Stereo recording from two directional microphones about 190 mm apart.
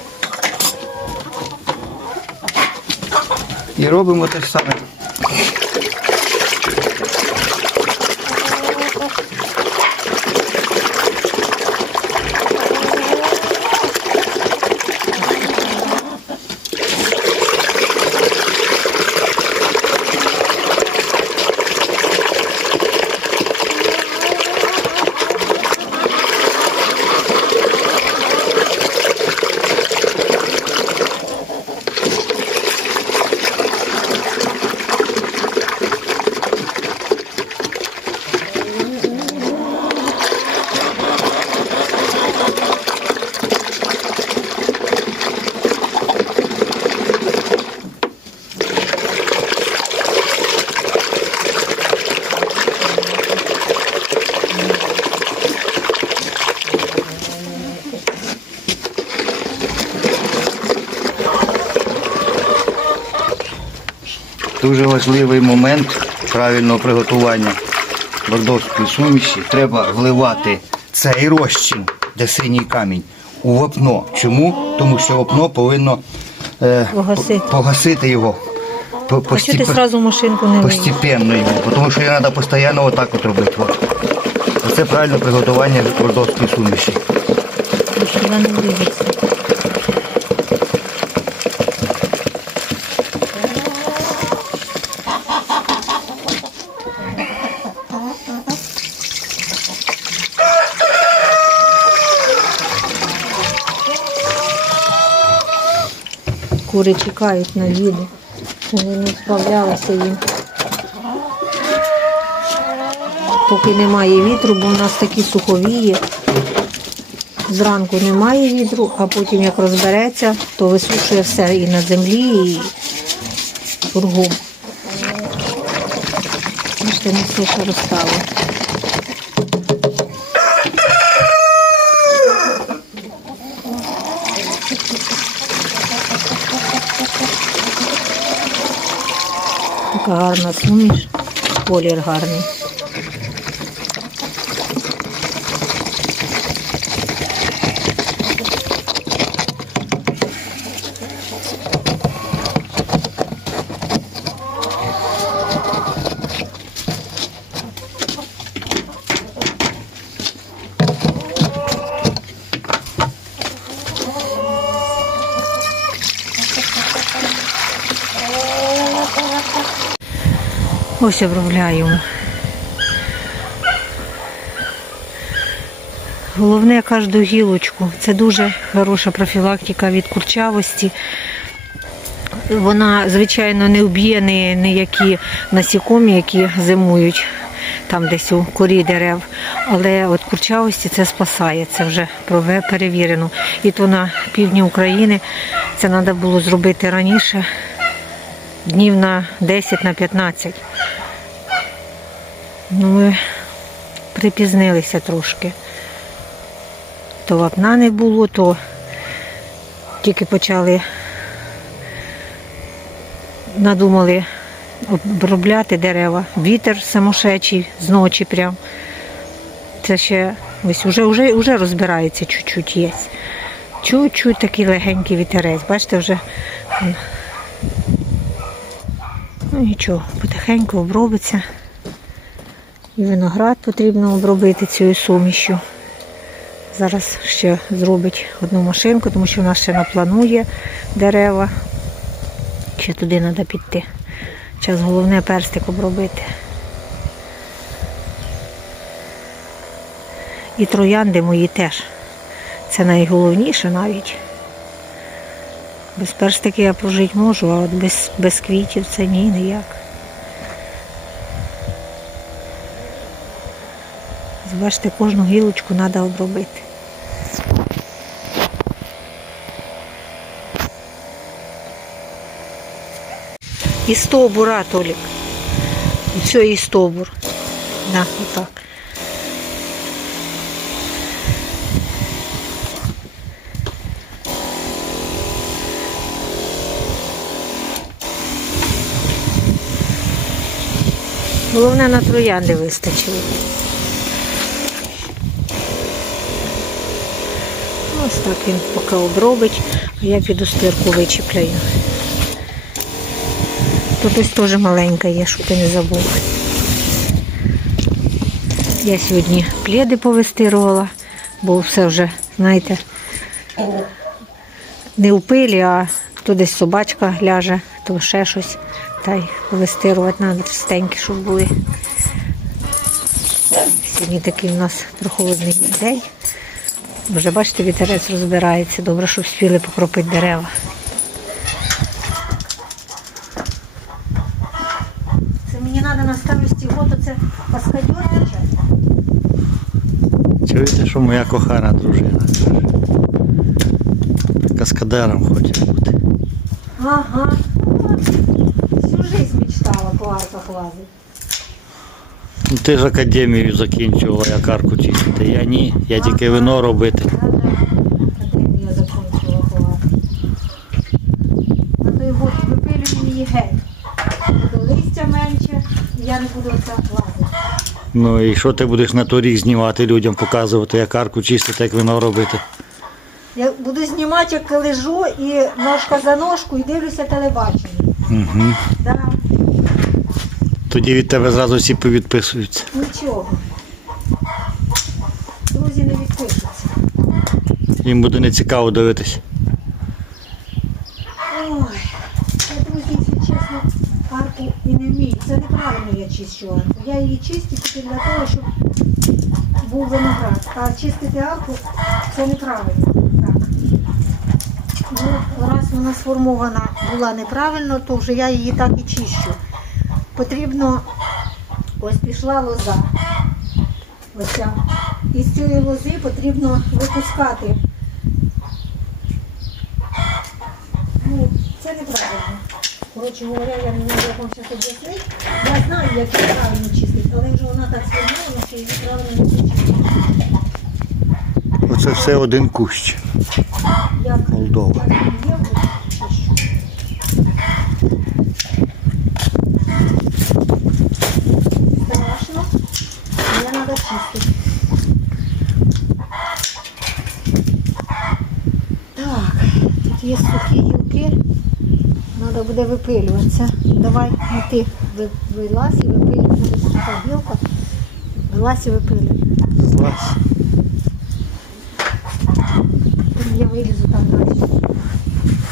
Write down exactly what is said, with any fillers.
І робимо те ж саме. Дуже важливий момент правильного приготування бордовської суміші. Треба вливати цей розчин, де синій камінь, у вапно. Чому? Тому що вапно повинно е, погасити. погасити його. Постіп... А що ти одразу машинку не вийде? Постепенно його, тому що її треба постійно отак от робити. Це правильне приготування бордовської суміші. Щоб вона не вийдеться. Кури чекають на їду, вони не справлялися їм. Поки немає вітру, бо в нас такі суховії. Зранку немає вітру, а потім як розбереться, то висушує все і на землі, і кругом. Бачите, не все ще розстало. Така гарна суміш, колір гарний. Ось обробляємо. Головне кожну гілочку. Це дуже хороша профілактика від курчавості. Вона, звичайно, не вб'є ніякі насікомі, які зимують там десь у корі дерев. Але от курчавості це спасає, це вже перевірено. І то на півдні України це треба було зробити раніше, днів на десять, на п'ятнадцять. Ну, ми припізнилися трошки. То вапна не було, то тільки почали, надумали обробляти дерева. Вітер самошедший з ночі прям. Це ще ось уже, уже, уже розбирається, чуть-чуть є. Чуть-чуть такий легенький вітерець. Бачите, вже. Ну нічого, потихеньку обробиться. І виноград потрібно обробити цією сумішю. Зараз ще зробить одну машинку, тому що вона ще напланує дерева. Ще туди треба піти. Зараз головне перстик обробити. І троянди мої теж. Це найголовніше навіть. Без перстики я прожити можу, а от без, без квітів це ні, ніяк. Бачите, кожну гілочку треба обробити. І стовбура, Толік. І це і стовбур. Да, отак. Головне, на троянди вистачило. Ось так він поки обробить, а я піду стирку вичіпляю. Тут ось теж маленька є, щоб ти не забув. Я сьогодні пледи повистирувала, бо все вже, знаєте, не у пилі, а то десь собачка ляже, то ще щось. Та й повистирувати треба, чистенькі, щоб були. Сьогодні такий у нас прохолодний день. Вже, бачите, вітерець розбирається. Добре, що встигли покропити дерева. Це мені треба на старості року, це каскадьор почати. Чуєте, що моя кохана дружина каже? Каскадером хоче бути. Ага. Всю жизнь мечтала по арках лазити. Ну, ти ж академію закінчувала, як арку чистити. Я ні, я тільки вино робити. Академію закінчувала по арку. На той год випилюю її геть. Буде листя менше, і я не буду оце лазити. Ну і що ти будеш на той рік знімати людям, показувати, як арку чистити, як вино робити? Я буду знімати, як лежу і ножка за ножку і дивлюся телебачення. Угу. Да. Тоді від тебе зразу всі повідписуються. Нічого. Друзі не відпишуться. Їм буде не цікаво дивитись. Ой, я, друзі, якщо чесно, арку і не вмію. Це неправильно я чищу арку. Я її чистю тільки для того, щоб був виноград. А чистити арку це неправильно. Так. Ну, раз вона сформована була неправильно, то вже я її так і чищу. Потрібно, ось пішла лоза. Ось ця. І з цієї лози потрібно випускати. Ну, це неправильно. Коротше говоря, я не знаю, як вам зараз об'яснити. Я знаю, як її правильно чистити, але вже вона так сформована, що її правильно не чистити. Оце все один кущ. Як? Молдова. Страшно, але треба чистити. Так, тут є сухі гілки, треба буде випилюватися. Давай, ти вилазь і випилюй, буде суха гілка, вилазь і випилюй. Злазь. Я вилізу там далі.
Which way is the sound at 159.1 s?
30° right (ahead or behind).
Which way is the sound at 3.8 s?
20° left (ahead or behind).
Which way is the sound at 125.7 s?
5° right (ahead or behind).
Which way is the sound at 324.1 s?
15° right (ahead or behind).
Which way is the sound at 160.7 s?
5° left (ahead or behind).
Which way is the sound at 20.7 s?
Centre (ahead or behind).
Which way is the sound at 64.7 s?
5° right (ahead or behind).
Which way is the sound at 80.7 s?
10° left (ahead or behind).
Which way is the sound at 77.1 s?
10° right (ahead or behind).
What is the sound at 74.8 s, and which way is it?
Speech, 30° left (ahead or behind).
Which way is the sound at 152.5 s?
10° right (ahead or behind).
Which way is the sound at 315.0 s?
10° right (ahead or behind).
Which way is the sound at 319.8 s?
10° right (ahead or behind).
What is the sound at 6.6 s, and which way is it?
Water, centre (ahead or behind).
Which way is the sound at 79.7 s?
10° right (ahead or behind).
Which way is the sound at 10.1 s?
Centre (ahead or behind).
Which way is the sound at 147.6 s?
5° left (ahead or behind).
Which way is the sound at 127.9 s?
5° right (ahead or behind).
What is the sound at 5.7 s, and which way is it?
Toilet flush, 5° left (ahead or behind).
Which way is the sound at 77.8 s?
10° left (ahead or behind).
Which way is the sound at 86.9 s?
5° right (ahead or behind).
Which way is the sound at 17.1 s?
10° right (ahead or behind).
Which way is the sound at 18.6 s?
Centre (ahead or behind).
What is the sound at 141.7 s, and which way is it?
Speech, 5° right (ahead or behind).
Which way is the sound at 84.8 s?
10° left (ahead or behind).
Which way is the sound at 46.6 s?
Centre (ahead or behind).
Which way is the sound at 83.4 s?
10° right (ahead or behind).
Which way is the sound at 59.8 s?
Centre (ahead or behind).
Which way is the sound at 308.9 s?
5° right (ahead or behind).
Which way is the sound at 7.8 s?
Centre (ahead or behind).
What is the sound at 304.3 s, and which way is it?
Speech, 15° right (ahead or behind).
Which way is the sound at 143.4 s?
5° left (ahead or behind).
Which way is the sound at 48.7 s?
10° right (ahead or behind).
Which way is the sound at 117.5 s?
20° right (ahead or behind).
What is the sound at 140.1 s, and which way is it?
Speech, 5° right (ahead or behind).